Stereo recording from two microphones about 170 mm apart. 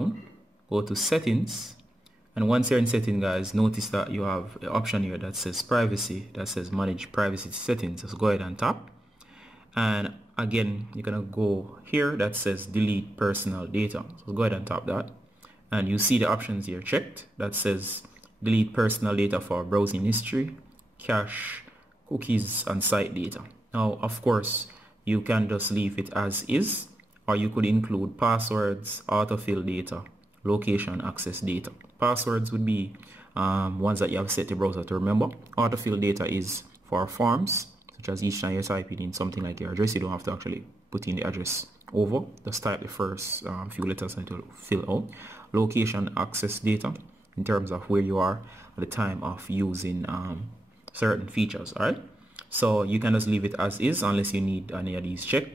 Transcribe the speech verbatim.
go to settings, and once you're in setting, guys, notice that you have an option here that says privacy, that says manage privacy settings. Just go ahead and tap, and again you're gonna go here that says delete personal data. So go ahead and tap that, and you see the options here checked that says delete personal data for browsing history, cache, cookies, and site data. Now of course you can just leave it as is, or you could include passwords, autofill data, location access data. Passwords would be um, ones that you have set the browser to remember. Autofill data is for forms, such as each time you're typing in something like your address, you don't have to actually put in the address over. Just type the first um, few letters and it will fill out. Location access data, in terms of where you are at the time of using um, certain features. All right, so you can just leave it as is unless you need any of these checked.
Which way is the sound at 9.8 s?
Centre (ahead or behind).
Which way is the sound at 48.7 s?
15° right (ahead or behind).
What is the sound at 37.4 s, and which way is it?
Speech, 15° right (ahead or behind).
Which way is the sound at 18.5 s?
5° right (ahead or behind).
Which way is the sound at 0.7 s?
Centre (ahead or behind).